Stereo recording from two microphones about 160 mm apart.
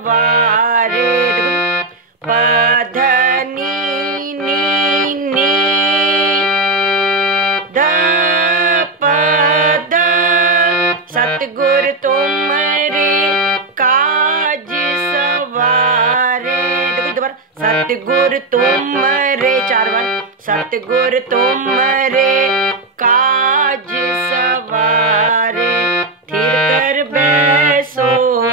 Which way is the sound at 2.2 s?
60° right (ahead or behind).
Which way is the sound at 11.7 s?
60° right (ahead or behind).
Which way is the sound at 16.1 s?
60° right (ahead or behind).